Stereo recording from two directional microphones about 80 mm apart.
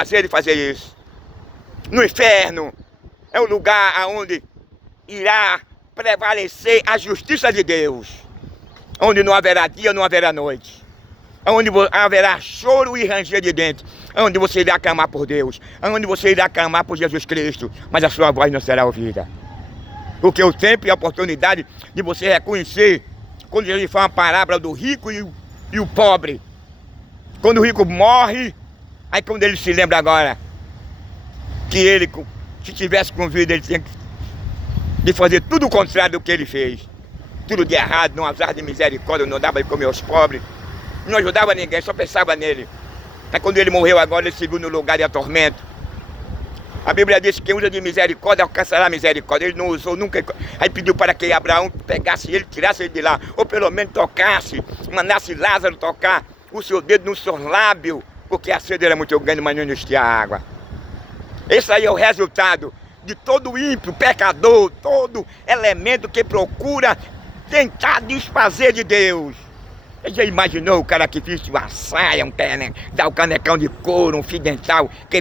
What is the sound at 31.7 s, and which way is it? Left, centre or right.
Speech, centre.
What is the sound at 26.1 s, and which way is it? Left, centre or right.
Speech, centre.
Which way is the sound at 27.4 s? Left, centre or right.
Centre.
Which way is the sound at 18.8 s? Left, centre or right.
Centre.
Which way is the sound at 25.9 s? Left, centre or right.
Centre.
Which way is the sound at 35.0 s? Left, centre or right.
Centre.